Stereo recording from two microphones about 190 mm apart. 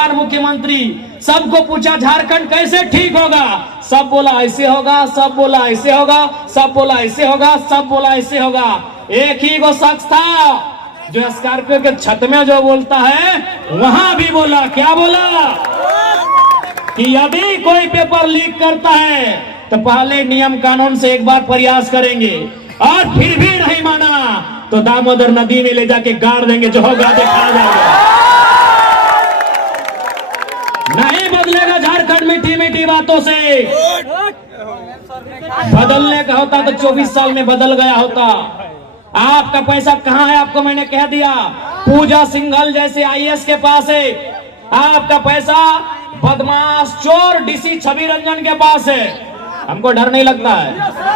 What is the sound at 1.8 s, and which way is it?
A man's voice, 20° right (ahead or behind).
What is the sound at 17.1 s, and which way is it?
A man's voice, 30° right (ahead or behind).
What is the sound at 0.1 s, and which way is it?
A man's voice, 25° right (ahead or behind).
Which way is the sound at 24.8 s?
25° right (ahead or behind).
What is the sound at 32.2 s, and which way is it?
Speech, 30° right (ahead or behind).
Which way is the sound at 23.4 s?
25° right (ahead or behind).